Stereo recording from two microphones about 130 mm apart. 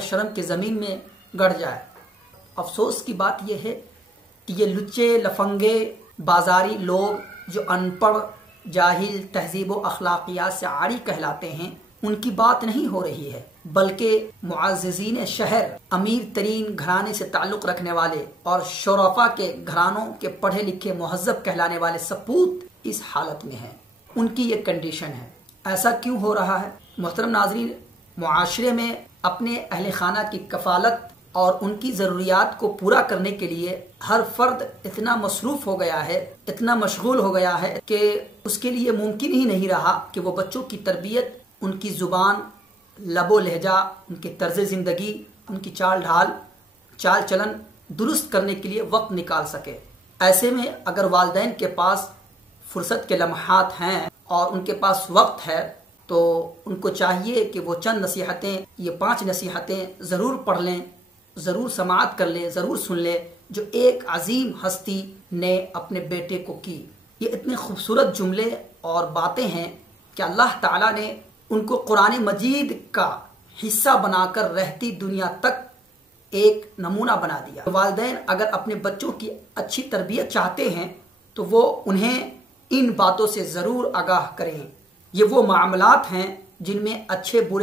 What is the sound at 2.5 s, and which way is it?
Speech, 40° left (ahead or behind).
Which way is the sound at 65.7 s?
35° left (ahead or behind).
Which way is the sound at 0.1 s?
35° left (ahead or behind).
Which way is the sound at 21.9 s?
35° left (ahead or behind).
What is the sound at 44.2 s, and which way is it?
Speech, 30° left (ahead or behind).